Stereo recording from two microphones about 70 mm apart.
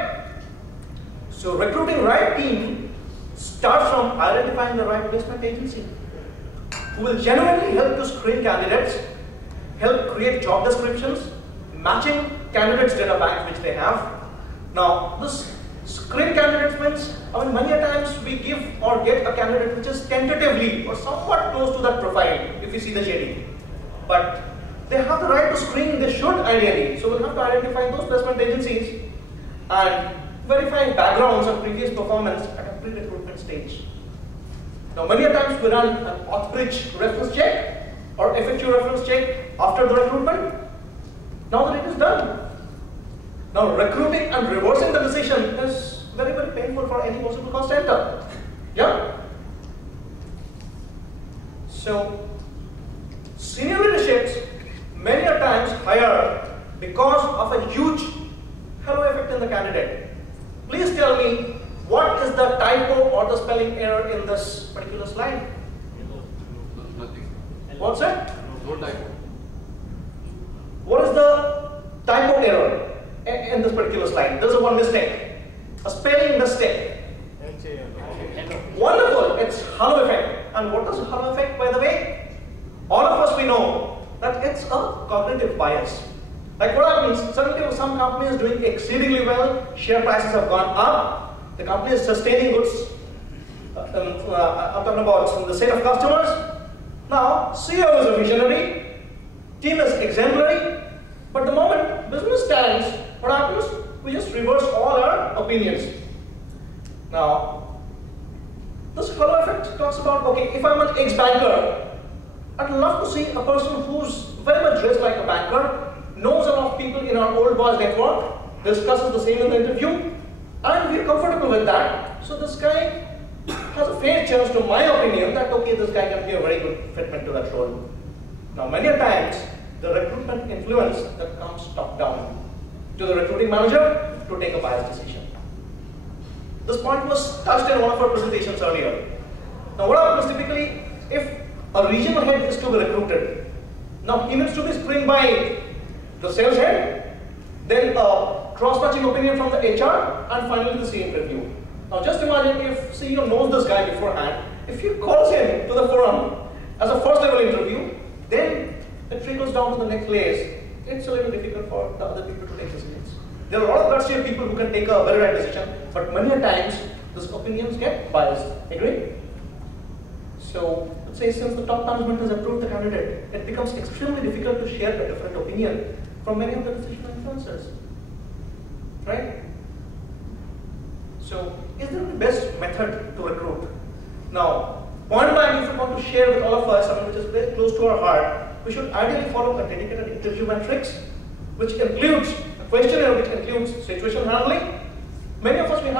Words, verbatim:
So recruiting right team starts from identifying the right placement agency who will genuinely help to screen candidates, help create job descriptions, matching candidates data bank which they have. Now this screen candidates means, I mean, many a times we give or get a candidate which is tentatively or somewhat close to that profile if you see the J D. But they have the right to screen, they should ideally. So we'll have to identify those placement agencies and verifying backgrounds and previous performance at a pre-recruitment stage. Now many a times we run an Authbridge reference check or F A Q reference check after the recruitment. Now that it is done. Now recruiting and reversing the decision is very, very painful for any possible cost center. Yeah? So senior leaderships many a times hire because of a huge halo effect in the candidate. Please tell me what is the typo or the spelling error in this particular slide? Nothing. What's it? No typo. What is the typo error in this particular slide? There's a one mistake. A spelling mistake. Wonderful. It's halo effect. And what is halo effect, by the way? All of us we know that it's a cognitive bias. Like what happens, suddenly some company is doing exceedingly well, share prices have gone up, the company is sustaining goods, uh, um, uh, I'm talking about the set of customers. Now, C E O is a visionary, team is exemplary, but the moment business stands, what happens? We just reverse all our opinions. Now, this halo effect talks about, okay, if I'm an ex-banker, I'd love to see a person who's very much dressed like a banker, knows a lot of people in our old boys network, discusses the same in the interview, and we're comfortable with that. So this guy has a fair chance, to my opinion, that okay, this guy can be a very good fitment to that role. Now many times, the recruitment influence that comes top down to the recruiting manager to take a biased decision. This point was touched in one of our presentations earlier. Now what happens typically, if a regional head is to be recruited, now he needs to be screened by the sales head, then a cross-matching opinion from the H R, and finally the C interview. Now just imagine if C E O knows this guy beforehand, if he calls him to the forum as a first level interview, then it trickles down to the next layers. It's a little difficult for the other people to take decisions. There are a lot of gutsy people who can take a very right decision, but many times these opinions get biased. Agree? So let's say since the top management has approved the candidate, it becomes extremely difficult to share a different opinion from many of the decision influencers. Right? So is there the best method to recruit? Now, point blank, if you want to share with all of us something which is very close to our heart, we should ideally follow a dedicated interview matrix, which includes a questionnaire which includes situation handling. Many of us we have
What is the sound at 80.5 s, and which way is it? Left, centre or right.
A man's voice, right.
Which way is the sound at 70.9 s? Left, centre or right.
Right.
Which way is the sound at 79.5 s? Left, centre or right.
Right.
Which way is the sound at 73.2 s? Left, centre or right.
Right.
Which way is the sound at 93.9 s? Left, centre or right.
Right.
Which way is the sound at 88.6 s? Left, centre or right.
Right.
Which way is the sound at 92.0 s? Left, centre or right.
Right.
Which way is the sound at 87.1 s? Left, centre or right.
Right.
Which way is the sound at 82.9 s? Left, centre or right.
Right.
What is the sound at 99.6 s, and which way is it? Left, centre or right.
A man's voice, right.